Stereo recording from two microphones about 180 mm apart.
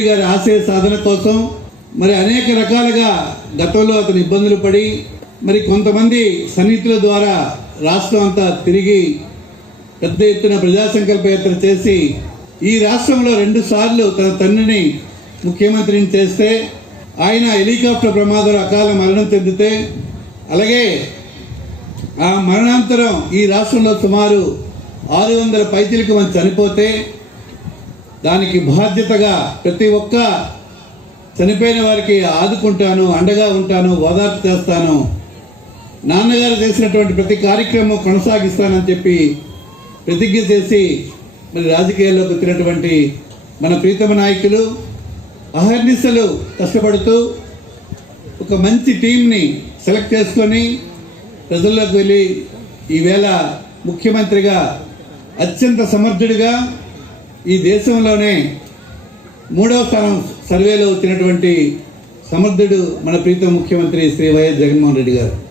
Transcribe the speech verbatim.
గారి ఆశయ సాధన కోసం మరి అనేక రకాలుగా గతంలో అతను ఇబ్బందులు పడి మరి కొంతమంది సన్నిహితుల ద్వారా రాష్ట్రం అంతా తిరిగి పెద్ద ఎత్తున ప్రజా సంకల్ప యాత్ర చేసి ఈ రాష్ట్రంలో రెండు సార్లు తన తండ్రిని ముఖ్యమంత్రిని చేస్తే ఆయన హెలికాప్టర్ ప్రమాదంలో అకాల మరణం చెందితే అలాగే ఆ మరణాంతరం ఈ రాష్ట్రంలో సుమారు ఆరు వందల పైచిలకు మంది చనిపోతే దానికి బాధ్యతగా ప్రతి ఒక్క చనిపోయిన వారికి ఆదుకుంటాను, అండగా ఉంటాను, ఓదార్పు చేస్తాను, నాన్నగారు చేసినటువంటి ప్రతి కార్యక్రమం కొనసాగిస్తానని చెప్పి ప్రతిజ్ఞ చేసి మరి రాజకీయాల్లోకి వచ్చినటువంటి మన ప్రీతమ నాయకులు అహర్నిశలు కష్టపడుతూ ఒక మంచి టీంని సెలెక్ట్ చేసుకొని ప్రజల్లోకి వెళ్ళి ఈవేళ ముఖ్యమంత్రిగా అత్యంత సమర్థుడిగా ఈ దేశంలోనే మూడవ స్థానం సర్వేలో వచ్చినటువంటి సమర్థుడు మన ప్రీతమ ముఖ్యమంత్రి శ్రీ వైఎస్ జగన్మోహన్ రెడ్డి గారు.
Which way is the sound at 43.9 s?
65° left (ahead or behind).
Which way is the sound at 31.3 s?
60° left (ahead or behind).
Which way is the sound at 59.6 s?
60° left (ahead or behind).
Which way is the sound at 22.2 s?
60° left (ahead or behind).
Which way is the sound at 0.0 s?
60° left (ahead or behind).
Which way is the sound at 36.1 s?
60° left (ahead or behind).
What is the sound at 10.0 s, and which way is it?
A man's voice, 55° left (ahead or behind).